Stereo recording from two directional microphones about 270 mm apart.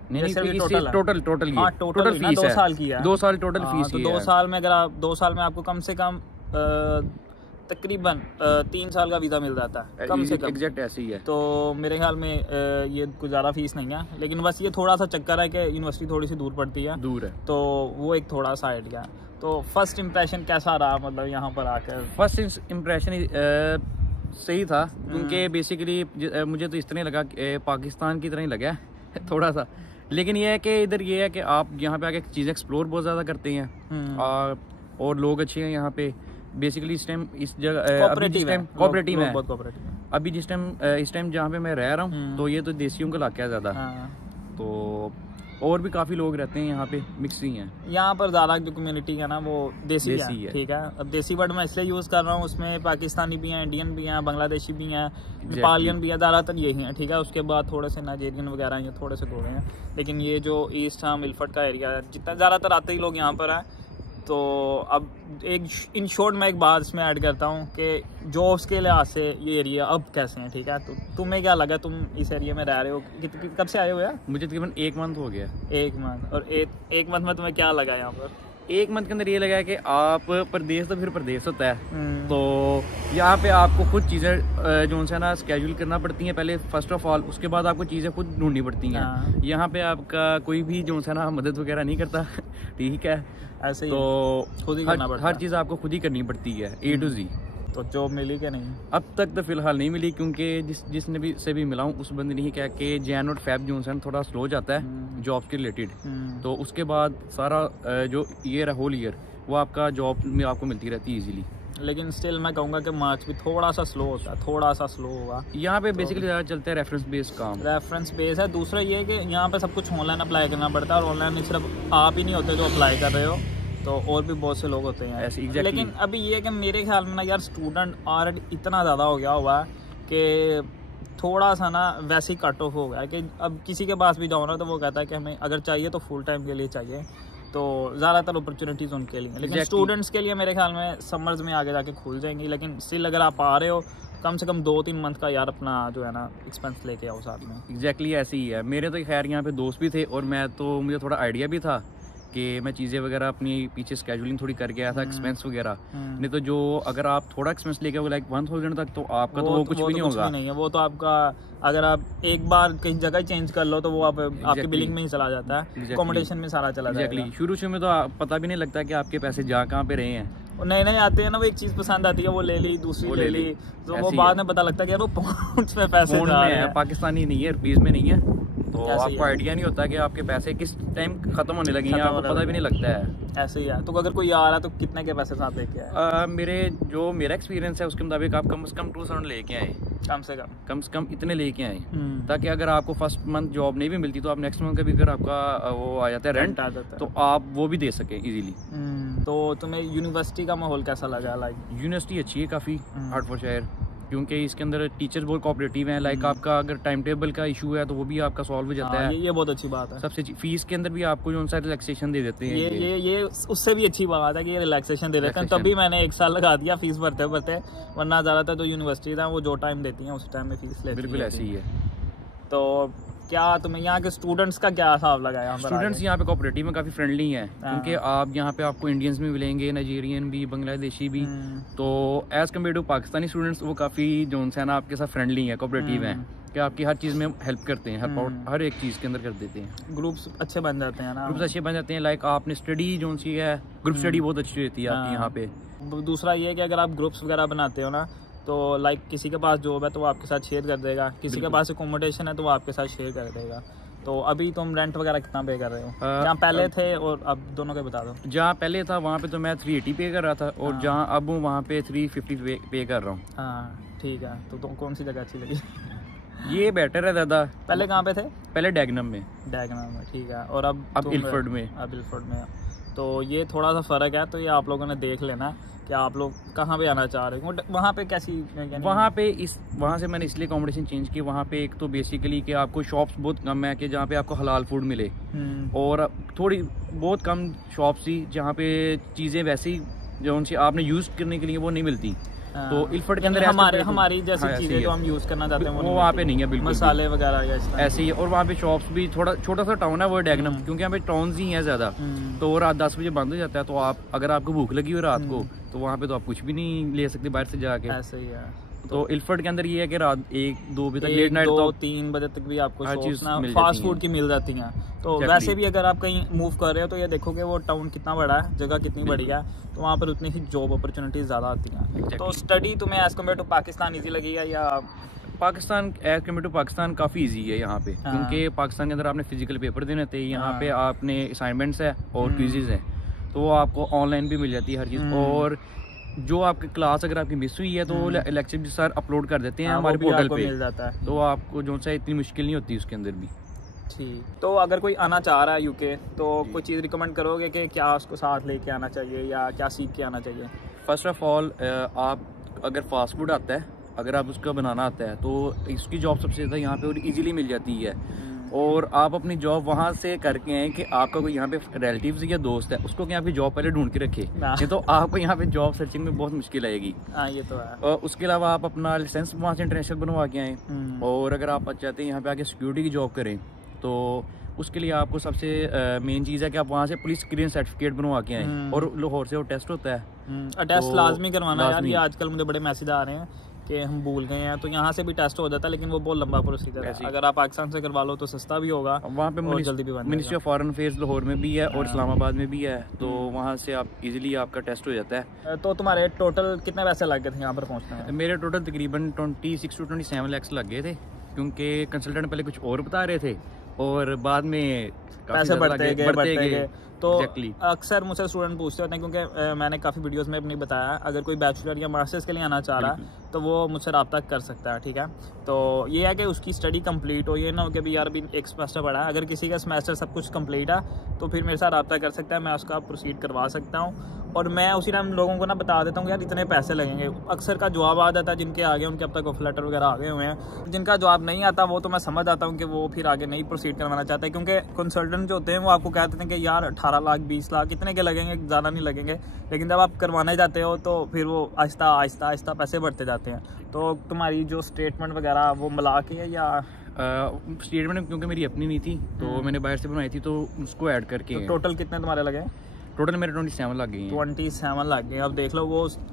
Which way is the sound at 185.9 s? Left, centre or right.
Centre.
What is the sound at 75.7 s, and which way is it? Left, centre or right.
Speech, centre.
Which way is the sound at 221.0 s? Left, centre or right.
Centre.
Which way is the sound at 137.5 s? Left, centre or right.
Centre.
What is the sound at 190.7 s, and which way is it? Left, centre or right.
Speech, centre.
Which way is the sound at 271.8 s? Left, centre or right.
Centre.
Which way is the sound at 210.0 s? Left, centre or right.
Centre.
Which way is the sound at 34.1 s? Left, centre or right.
Centre.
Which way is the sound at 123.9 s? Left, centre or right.
Centre.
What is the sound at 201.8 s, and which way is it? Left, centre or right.
Speech, centre.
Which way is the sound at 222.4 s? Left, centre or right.
Centre.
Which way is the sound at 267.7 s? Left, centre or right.
Centre.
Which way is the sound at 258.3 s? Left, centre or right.
Centre.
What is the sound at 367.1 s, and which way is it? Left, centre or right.
Speech, centre.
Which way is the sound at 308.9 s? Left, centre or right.
Centre.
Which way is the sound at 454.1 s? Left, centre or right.
Centre.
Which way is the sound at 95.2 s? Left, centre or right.
Centre.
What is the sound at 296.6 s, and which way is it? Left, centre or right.
Speech, centre.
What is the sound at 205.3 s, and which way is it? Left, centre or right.
Speech, centre.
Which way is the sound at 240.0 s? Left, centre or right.
Centre.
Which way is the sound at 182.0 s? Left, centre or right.
Centre.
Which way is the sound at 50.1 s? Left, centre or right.
Centre.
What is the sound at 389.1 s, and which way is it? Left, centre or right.
Speech, centre.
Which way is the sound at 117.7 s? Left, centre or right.
Centre.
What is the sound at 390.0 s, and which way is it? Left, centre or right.
Speech, centre.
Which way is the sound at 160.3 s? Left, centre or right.
Centre.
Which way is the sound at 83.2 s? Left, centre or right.
Centre.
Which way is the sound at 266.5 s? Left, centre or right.
Centre.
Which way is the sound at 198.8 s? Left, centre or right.
Centre.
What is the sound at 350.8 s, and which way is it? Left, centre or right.
Speech, centre.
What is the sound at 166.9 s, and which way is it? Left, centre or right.
Speech, centre.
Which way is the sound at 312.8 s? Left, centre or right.
Centre.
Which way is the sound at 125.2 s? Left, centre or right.
Centre.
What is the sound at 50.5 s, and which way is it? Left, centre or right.
Speech, centre.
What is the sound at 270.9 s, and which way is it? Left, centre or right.
Speech, centre.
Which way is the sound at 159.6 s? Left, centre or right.
Centre.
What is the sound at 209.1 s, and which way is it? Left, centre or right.
Speech, centre.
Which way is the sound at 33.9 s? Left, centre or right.
Centre.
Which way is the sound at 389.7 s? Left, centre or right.
Centre.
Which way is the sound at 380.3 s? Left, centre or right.
Centre.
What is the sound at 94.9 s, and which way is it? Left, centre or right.
Speech, centre.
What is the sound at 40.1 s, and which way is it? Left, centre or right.
Speech, centre.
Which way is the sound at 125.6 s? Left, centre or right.
Centre.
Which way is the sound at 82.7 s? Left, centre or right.
Right.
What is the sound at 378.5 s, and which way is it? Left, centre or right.
Speech, centre.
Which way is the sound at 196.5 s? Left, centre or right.
Centre.